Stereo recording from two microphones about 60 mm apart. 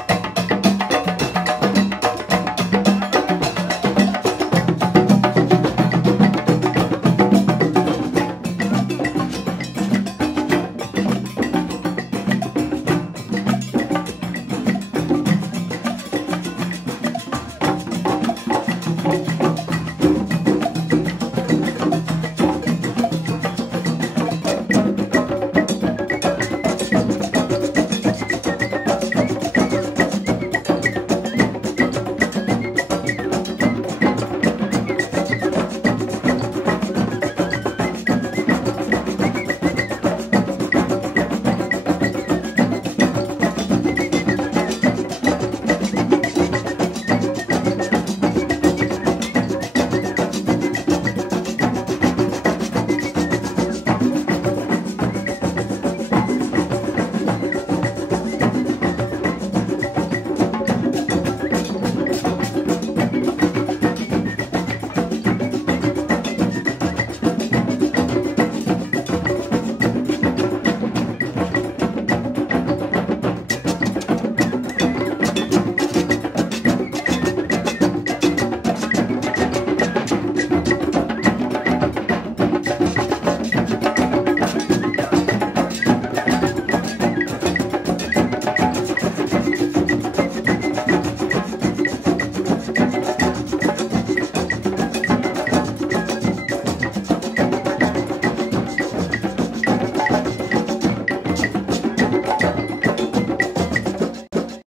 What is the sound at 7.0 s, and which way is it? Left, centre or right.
Music, right.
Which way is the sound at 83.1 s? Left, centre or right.
Right.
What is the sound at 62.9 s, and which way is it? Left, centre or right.
Music, left.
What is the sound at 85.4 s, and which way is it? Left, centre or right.
Wood block, right.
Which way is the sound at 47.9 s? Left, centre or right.
Centre.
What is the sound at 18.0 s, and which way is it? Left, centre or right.
Music, right.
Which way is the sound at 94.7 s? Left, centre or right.
Right.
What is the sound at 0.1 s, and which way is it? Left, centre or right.
Music, right.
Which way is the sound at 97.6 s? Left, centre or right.
Right.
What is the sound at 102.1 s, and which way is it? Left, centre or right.
Music, right.